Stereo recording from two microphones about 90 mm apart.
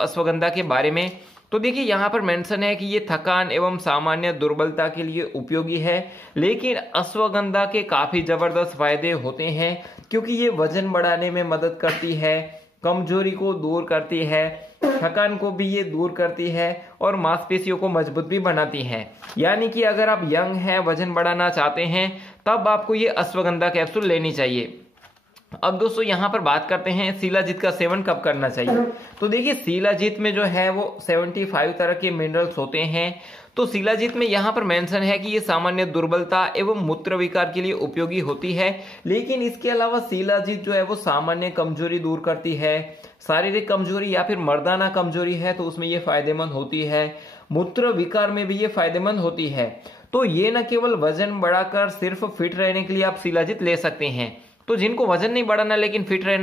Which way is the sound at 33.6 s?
5° left (ahead or behind).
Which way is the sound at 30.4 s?
35° left (ahead or behind).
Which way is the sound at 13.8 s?
20° left (ahead or behind).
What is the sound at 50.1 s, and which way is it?
Speech, 25° left (ahead or behind).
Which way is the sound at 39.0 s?
30° left (ahead or behind).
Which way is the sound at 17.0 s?
15° left (ahead or behind).